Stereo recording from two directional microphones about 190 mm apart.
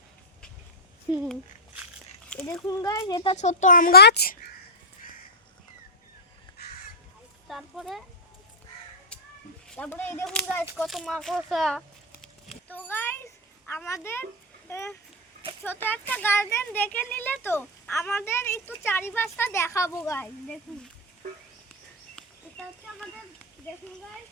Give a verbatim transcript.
হুম এই দেখুন গাইস এটা ছোট আম গাছ তারপরে তারপরে এই দেখুন গাইস কত মাকড়সা তো গাইস আমাদের ছোট একটা গার্ডেন দেখে নিলে তো আমাদের একটু চারিপাশটা দেখাবো গাইস দেখুন এটা হচ্ছে আমাদের দেখুন গাইস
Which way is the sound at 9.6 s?
5° left (ahead or behind).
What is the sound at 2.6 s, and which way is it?
Speech, 20° left (ahead or behind).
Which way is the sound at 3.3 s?
40° left (ahead or behind).